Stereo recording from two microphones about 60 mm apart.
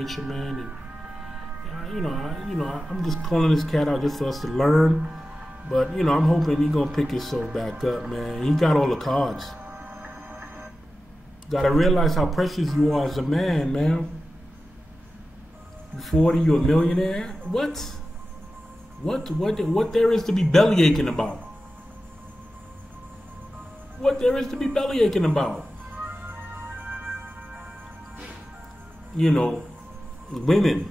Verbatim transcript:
Man, and uh, you know, I, you know, I, I'm just calling this cat out just for us to learn. But you know, I'm hoping he gonna pick himself back up, man. He got all the cards. Gotta realize how precious you are as a man, man. You're forty, you're a millionaire. What? What? What? What there is to be belly aching about? What there is to be belly aching about? You know. Women,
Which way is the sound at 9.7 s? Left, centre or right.
Right.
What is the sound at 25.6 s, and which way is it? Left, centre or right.
Music, right.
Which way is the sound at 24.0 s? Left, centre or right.
Centre.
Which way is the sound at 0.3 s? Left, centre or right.
Centre.